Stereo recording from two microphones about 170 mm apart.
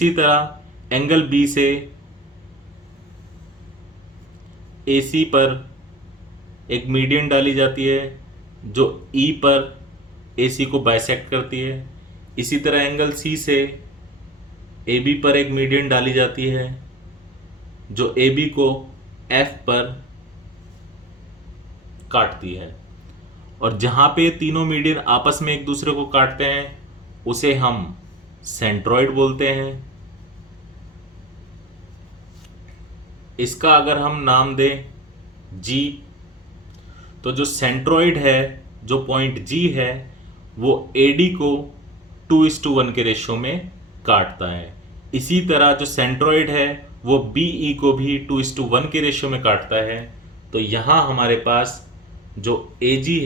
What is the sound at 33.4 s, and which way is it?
Speech, 50° right (ahead or behind).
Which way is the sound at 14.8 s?
55° right (ahead or behind).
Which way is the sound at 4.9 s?
50° right (ahead or behind).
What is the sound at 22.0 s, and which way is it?
Speech, 40° right (ahead or behind).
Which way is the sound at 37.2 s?
45° right (ahead or behind).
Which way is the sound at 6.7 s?
45° right (ahead or behind).